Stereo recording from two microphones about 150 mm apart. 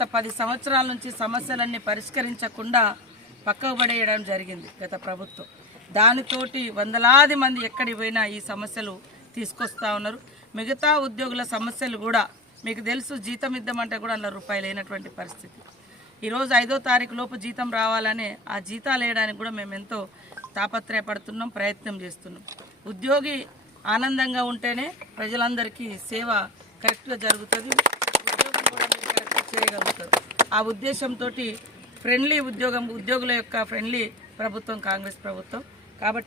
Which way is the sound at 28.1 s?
40° right (ahead or behind).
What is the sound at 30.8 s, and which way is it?
Speech, 45° right (ahead or behind).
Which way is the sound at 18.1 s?
5° right (ahead or behind).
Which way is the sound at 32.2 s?
15° right (ahead or behind).